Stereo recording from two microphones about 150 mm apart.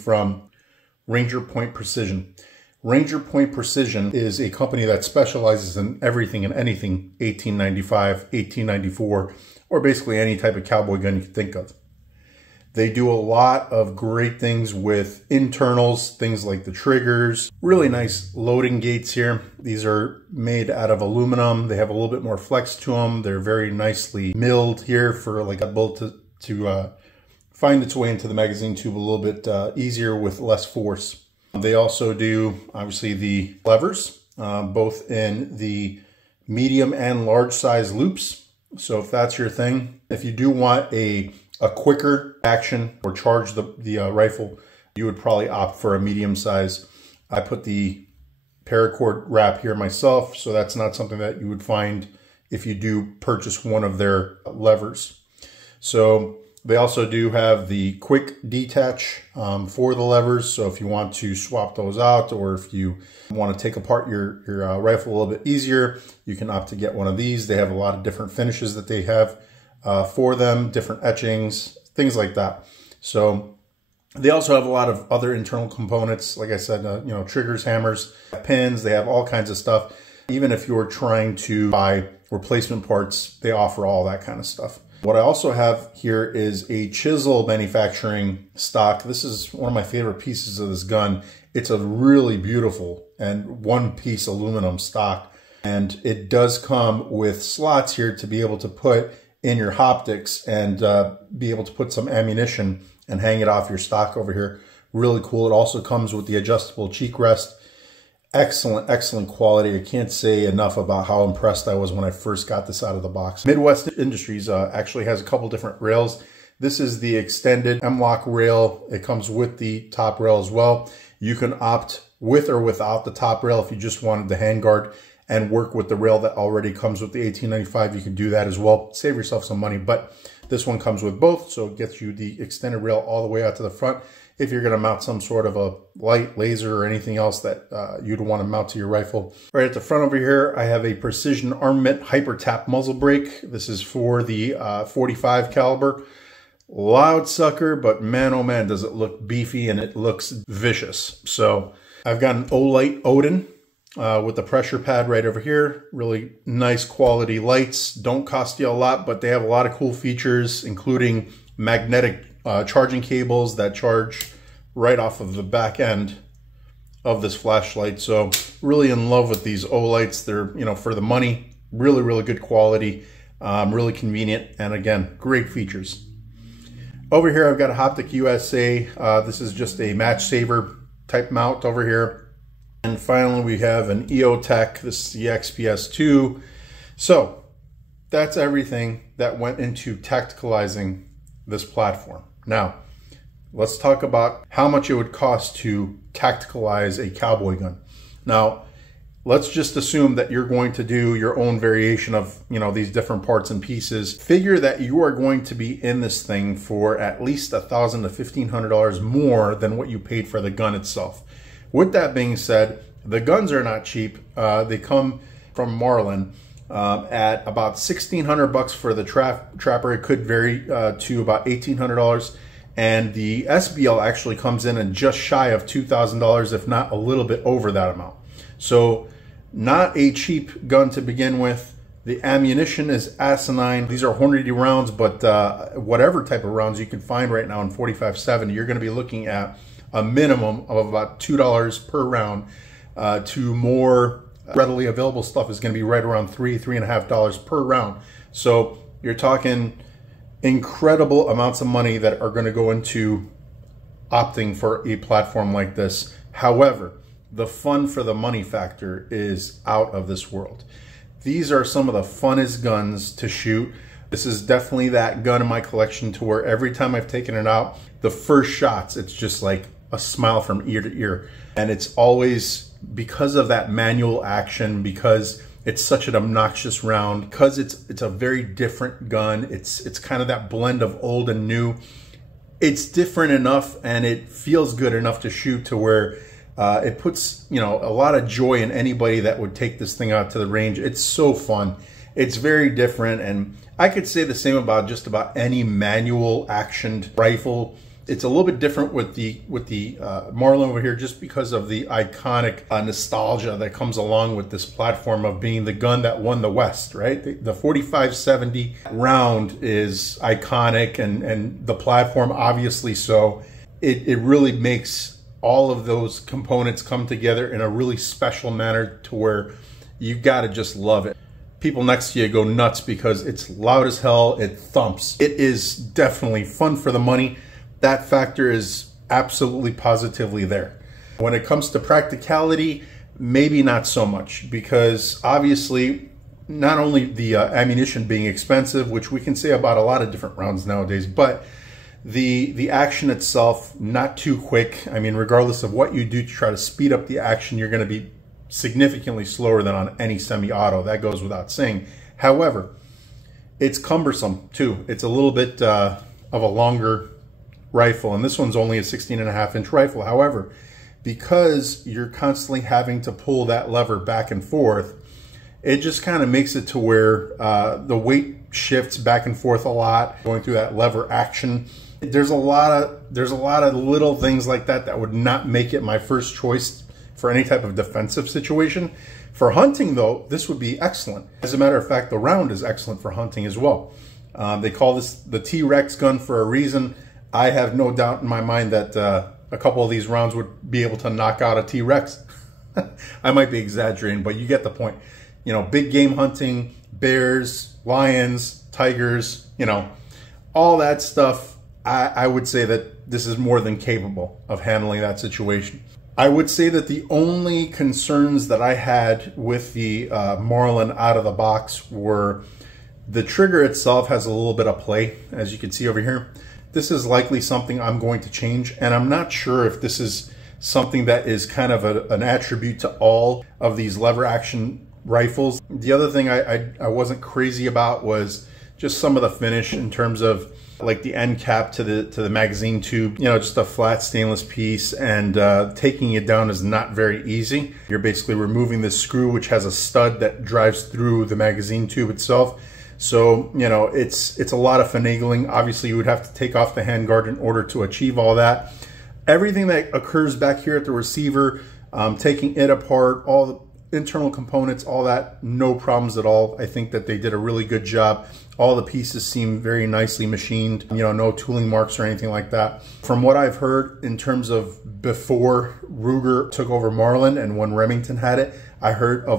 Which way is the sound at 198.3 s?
40° right (ahead or behind).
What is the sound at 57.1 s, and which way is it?
Speech, 10° left (ahead or behind).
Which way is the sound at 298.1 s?
5° left (ahead or behind).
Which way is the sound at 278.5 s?
15° right (ahead or behind).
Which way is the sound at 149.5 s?
20° right (ahead or behind).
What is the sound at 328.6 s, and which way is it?
Speech, centre (ahead or behind).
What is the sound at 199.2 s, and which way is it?
Speech, 5° right (ahead or behind).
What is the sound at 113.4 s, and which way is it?
Speech, 10° right (ahead or behind).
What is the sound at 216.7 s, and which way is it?
Speech, 15° right (ahead or behind).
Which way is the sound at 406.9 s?
35° right (ahead or behind).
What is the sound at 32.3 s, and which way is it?
Speech, centre (ahead or behind).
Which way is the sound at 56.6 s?
25° right (ahead or behind).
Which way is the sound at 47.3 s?
20° right (ahead or behind).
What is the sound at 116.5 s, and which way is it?
Speech, 20° right (ahead or behind).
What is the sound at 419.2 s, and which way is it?
Speech, centre (ahead or behind).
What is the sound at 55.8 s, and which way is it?
Speech, 35° right (ahead or behind).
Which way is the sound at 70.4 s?
25° right (ahead or behind).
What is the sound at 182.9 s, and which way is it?
Speech, 20° right (ahead or behind).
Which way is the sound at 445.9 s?
10° right (ahead or behind).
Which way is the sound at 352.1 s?
15° right (ahead or behind).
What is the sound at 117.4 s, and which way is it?
Speech, 20° right (ahead or behind).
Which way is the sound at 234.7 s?
15° right (ahead or behind).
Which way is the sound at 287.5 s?
5° right (ahead or behind).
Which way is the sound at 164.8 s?
5° left (ahead or behind).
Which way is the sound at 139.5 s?
Centre (ahead or behind).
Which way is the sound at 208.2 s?
15° right (ahead or behind).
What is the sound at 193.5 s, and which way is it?
Speech, 15° right (ahead or behind).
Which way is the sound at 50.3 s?
Centre (ahead or behind).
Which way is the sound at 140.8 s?
15° right (ahead or behind).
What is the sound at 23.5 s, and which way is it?
Speech, 15° right (ahead or behind).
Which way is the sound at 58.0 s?
20° right (ahead or behind).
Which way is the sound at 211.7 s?
5° right (ahead or behind).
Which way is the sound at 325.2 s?
Centre (ahead or behind).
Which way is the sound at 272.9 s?
10° right (ahead or behind).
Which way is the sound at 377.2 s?
15° right (ahead or behind).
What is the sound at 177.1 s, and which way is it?
Speech, 15° right (ahead or behind).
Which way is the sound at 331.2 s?
25° right (ahead or behind).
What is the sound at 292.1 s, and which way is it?
Speech, 5° right (ahead or behind).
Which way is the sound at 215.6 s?
Centre (ahead or behind).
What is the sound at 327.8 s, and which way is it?
A man's voice, centre (ahead or behind).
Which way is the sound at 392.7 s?
15° right (ahead or behind).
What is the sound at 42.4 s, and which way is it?
Speech, 15° right (ahead or behind).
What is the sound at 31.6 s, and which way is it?
Speech, 35° right (ahead or behind).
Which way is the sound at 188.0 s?
10° right (ahead or behind).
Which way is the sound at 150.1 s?
Centre (ahead or behind).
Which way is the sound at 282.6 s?
Centre (ahead or behind).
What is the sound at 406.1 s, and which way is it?
Speech, 5° right (ahead or behind).